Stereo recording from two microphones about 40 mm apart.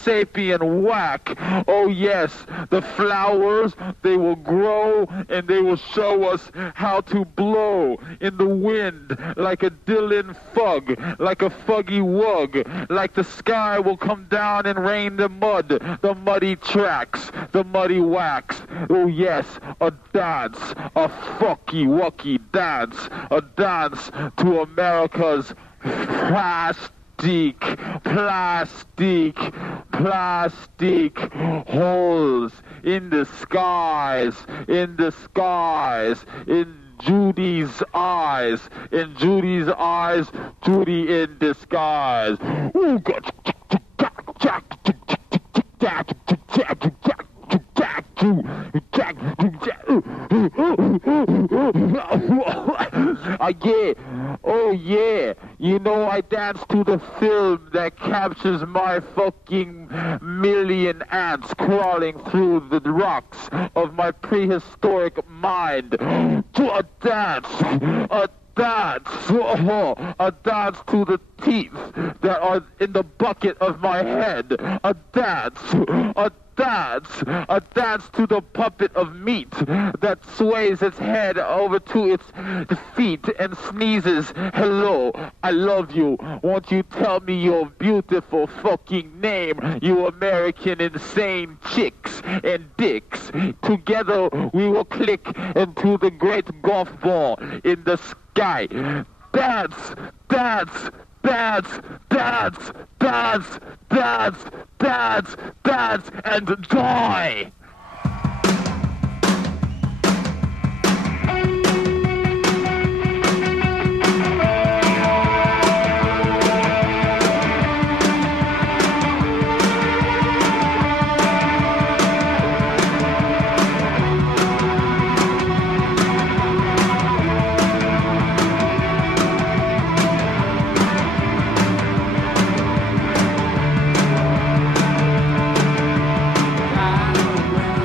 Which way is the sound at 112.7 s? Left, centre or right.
Centre.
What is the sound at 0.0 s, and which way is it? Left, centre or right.
A man's voice, left.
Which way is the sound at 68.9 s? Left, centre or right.
Left.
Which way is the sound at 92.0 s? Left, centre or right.
Left.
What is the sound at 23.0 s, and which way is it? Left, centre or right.
Speech, left.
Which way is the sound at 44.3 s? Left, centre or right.
Left.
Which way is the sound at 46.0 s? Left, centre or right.
Left.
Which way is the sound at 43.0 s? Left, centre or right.
Left.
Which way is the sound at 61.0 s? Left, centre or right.
Left.